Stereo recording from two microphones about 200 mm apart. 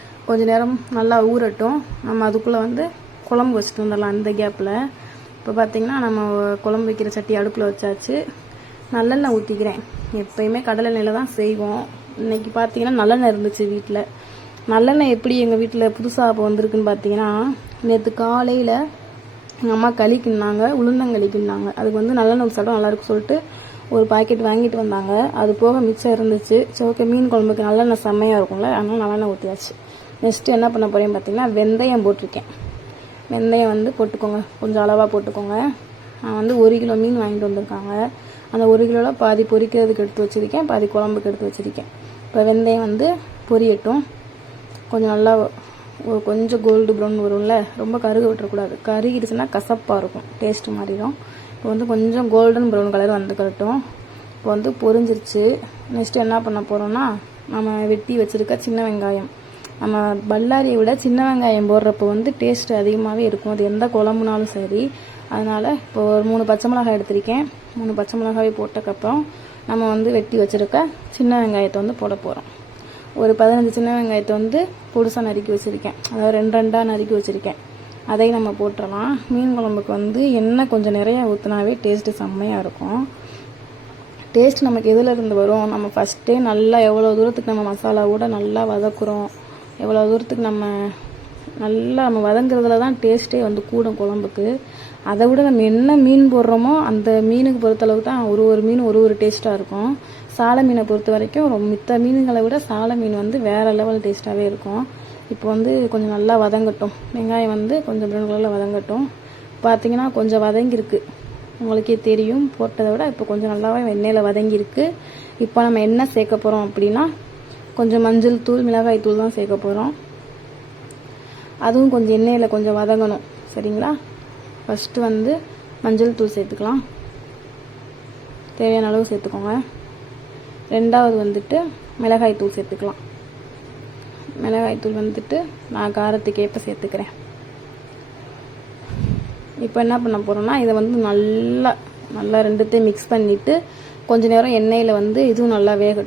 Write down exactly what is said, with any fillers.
கொஞ்சம் நேரம் நல்லா ஊறட்டும். நம்ம அதுக்குள்ளே வந்து குழம்பு வச்சுட்டு வந்துடலாம். அந்த கேப்பில் இப்போ பார்த்திங்கன்னா நம்ம குழம்பு வைக்கிற சட்டி அடுப்பில் வச்சாச்சு. நல்லெண்ணெய் ஊற்றிக்கிறேன். எப்போயுமே கடலெண்ணெயில் தான் செய்வோம். இன்றைக்கி பார்த்திங்கன்னா நல்லெண்ணெய் இருந்துச்சு வீட்டில். நல்லெண்ணெய் எப்படி எங்கள் வீட்டில் புதுசாக இப்போ வந்திருக்குன்னு பார்த்தீங்கன்னா, நேற்று காலையில் எங்கள் அம்மா களிக்கினாங்க, உளுந்தங்களிக்கினாங்க. அதுக்கு வந்து நல்லெண்ணெய் ஊற்றி நல்லாயிருக்கும் சொல்லிட்டு ஒரு பாக்கெட் வாங்கிட்டு வந்தாங்க. அது போக மிச்சம் இருந்துச்சு. ஸோ ஓகே, மீன் குழம்புக்கு நல்லெண்ணெய் செம்மையாக இருக்கும்ல, அதனால் நல்லெண்ணெய் ஊற்றியாச்சு. நெக்ஸ்ட்டு என்ன பண்ண போகிறேன்னு பார்த்தீங்கன்னா, வெந்தயம் போட்டிருக்கேன். வெந்தயம் வந்து போட்டுக்கோங்க, கொஞ்சம் அளவாக போட்டுக்கோங்க. நான் வந்து ஒரு கிலோ மீன் வாங்கிட்டு வந்திருக்காங்க. அந்த ஒரு கிலோவில் பாதி பொரிக்கிறதுக்கு எடுத்து வச்சுருக்கேன், பாதி குழம்புக்கு எடுத்து வச்சுருக்கேன். இப்போ வெந்தயம் வந்து பொரியட்டும். கொஞ்சம் நல்லா ஒரு கொஞ்சம் கோல்டு ப்ரௌன் வரும்ல, ரொம்ப கருக விட்டுறக்கூடாது. கருகிடுச்சுன்னா கசப்பாக இருக்கும், டேஸ்ட்டு மாறிடும். இப்போ வந்து கொஞ்சம் கோல்டன் ப்ரௌன் கலர் வந்துக்கட்டும். இப்போ வந்து பொரிஞ்சிருச்சு. நெக்ஸ்ட்டு என்ன பண்ண போகிறோன்னா, நம்ம வெட்டி வச்சுருக்க சின்ன வெங்காயம். நம்ம பல்லாரியை விட சின்ன வெங்காயம் போடுறப்போ வந்து டேஸ்ட்டு அதிகமாகவே இருக்கும். அது எந்த குழம்புனாலும் சரி. அதனால் இப்போ ஒரு மூணு பச்சை மிளகாய் எடுத்திருக்கேன். மூணு பச்சை மிளகாய் போட்டதுக்கப்புறம் நம்ம வந்து வெட்டி வச்சுருக்க சின்ன வெங்காயத்தை வந்து போட போகிறோம். ஒரு பதினஞ்சு சின்ன வெங்காயத்தை வந்து பொடுசாக நறுக்கி வச்சுருக்கேன், அதாவது ரெண்டு ரெண்டாக நறுக்கி வச்சுருக்கேன். அதையும் நம்ம போட்டுடலாம். மீன் குழம்புக்கு வந்து எண்ணெய் கொஞ்சம் நிறையா ஊற்றினாவே டேஸ்ட்டு செம்மையாக இருக்கும். டேஸ்ட் நமக்கு எதில் இருந்து வரும், நம்ம ஃபஸ்ட்டே நல்லா எவ்வளோ தூரத்துக்கு நம்ம மசாலாவோட நல்லா வதக்குறோம், எவ்வளோ தூரத்துக்கு நம்ம நல்லா நம்ம வதங்குறதுல தான் டேஸ்ட்டே வந்து கூடும் குழம்புக்கு. அதை விட நம்ம என்ன மீன் போடுறோமோ அந்த மீனுக்கு பொறுத்தளவு தான் ஒரு ஒரு மீன் ஒரு ஒரு டேஸ்ட்டாக இருக்கும். சாலை மீனை பொறுத்த வரைக்கும் ரொம்ப மித்த மீன்களை விட சாலை மீன் வந்து வேறு லெவல் டேஸ்ட்டாகவே இருக்கும். இப்போ வந்து கொஞ்சம் நல்லா வதங்கட்டும். வெங்காயம் வந்து கொஞ்சம் ப்ரௌன் கலரில் வதங்கட்டும். பார்த்திங்கன்னா கொஞ்சம் வதங்கியிருக்கு, உங்களுக்கே தெரியும். போட்டதை விட இப்போ கொஞ்சம் நல்லாவே எண்ணெயில் வதங்கியிருக்கு. இப்போ நம்ம என்ன சேர்க்க போகிறோம் அப்படின்னா, கொஞ்சம் மஞ்சள் தூள், மிளகாய் தூள் தான் சேர்க்க போகிறோம். அதுவும் கொஞ்சம் எண்ணெயில் கொஞ்சம் வதங்கணும், சரிங்களா? ஃபஸ்ட்டு வந்து மஞ்சள் தூள் சேர்த்துக்கலாம், தேவையான அளவு சேர்த்துக்கோங்க. ரெண்டாவது வந்துட்டு மிளகாய் தூள் சேர்த்துக்கலாம். மிளகாய் தூள் வந்துட்டு நான் காரத்துக்கு ஏற்ப சேர்த்துக்கிறேன். இப்போ என்ன பண்ண போகிறோன்னா, இதை வந்து நல்லா நல்லா ரெண்டுத்தையும் மிக்ஸ் பண்ணிவிட்டு கொஞ்சம் நேரம் எண்ணெயில் வந்து இதுவும் நல்லா வேகட்டும்.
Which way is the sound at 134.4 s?
10° right (ahead or behind).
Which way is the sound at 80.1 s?
15° right (ahead or behind).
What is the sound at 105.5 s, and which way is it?
A woman's voice, 10° right (ahead or behind).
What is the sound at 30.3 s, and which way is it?
Speech, 20° right (ahead or behind).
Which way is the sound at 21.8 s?
10° right (ahead or behind).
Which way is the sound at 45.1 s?
15° right (ahead or behind).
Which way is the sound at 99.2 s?
10° right (ahead or behind).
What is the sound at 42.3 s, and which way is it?
A man's voice, 15° right (ahead or behind).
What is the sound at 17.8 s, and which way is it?
A woman's voice, 15° right (ahead or behind).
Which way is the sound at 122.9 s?
Centre (ahead or behind).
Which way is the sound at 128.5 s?
10° right (ahead or behind).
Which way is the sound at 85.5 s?
Centre (ahead or behind).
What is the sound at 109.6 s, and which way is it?
A woman's voice, 5° right (ahead or behind).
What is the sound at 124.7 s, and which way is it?
A woman's voice, 10° right (ahead or behind).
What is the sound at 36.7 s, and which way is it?
Speech, 10° right (ahead or behind).